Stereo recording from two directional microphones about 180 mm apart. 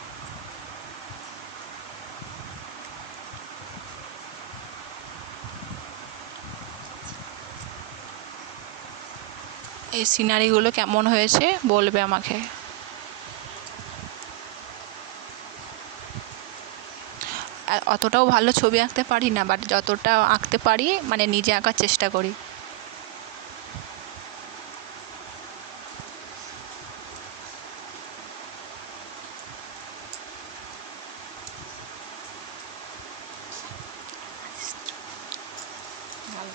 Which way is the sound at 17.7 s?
50° right (ahead or behind).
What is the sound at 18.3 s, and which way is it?
Speech, 55° right (ahead or behind).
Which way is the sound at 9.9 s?
45° right (ahead or behind).